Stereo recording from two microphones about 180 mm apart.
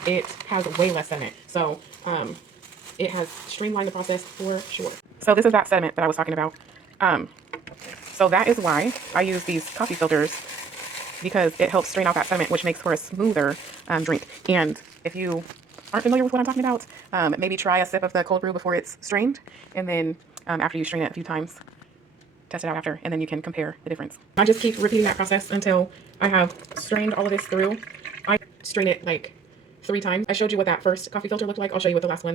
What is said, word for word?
it has way less sediment. So um, it has streamlined the process for sure. So this is that sediment that I was talking about. Um, so that is why I use these coffee filters, because it helps strain out that sediment, which makes for a smoother um, drink. And if you aren't familiar with what I'm talking about, um, maybe try a sip of the cold brew before it's strained, and then um, after you strain it a few times, test it out after, and then you can compare the difference. I just keep repeating that process until I have strained all of this through. I strain it like three times. I showed you what that first coffee filter looked like. I'll show you what the last one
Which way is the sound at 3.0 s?
35° left (ahead or behind).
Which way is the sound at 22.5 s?
5° right (ahead or behind).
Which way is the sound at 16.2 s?
10° right (ahead or behind).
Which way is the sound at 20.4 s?
Centre (ahead or behind).